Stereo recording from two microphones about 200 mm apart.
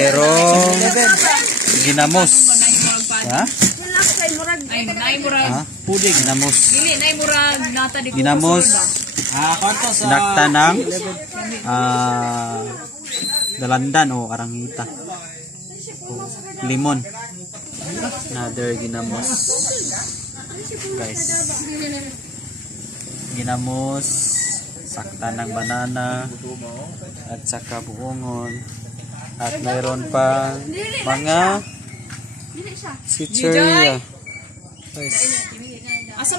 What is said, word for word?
Merong ginamos. Ha? Ha? Puding ginamos. Ginamos. Naktanang ah dalandan o karangita. Limon. Another ginamos. Guys. Ginamos, sakta ng banana at saka buongon. At mayroon pa mga sitseria. Guys.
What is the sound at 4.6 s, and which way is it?
Speech, 45° left (ahead or behind).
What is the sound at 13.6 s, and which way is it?
Speech, 5° left (ahead or behind).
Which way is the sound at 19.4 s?
55° right (ahead or behind).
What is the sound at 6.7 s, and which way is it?
Speech, 50° left (ahead or behind).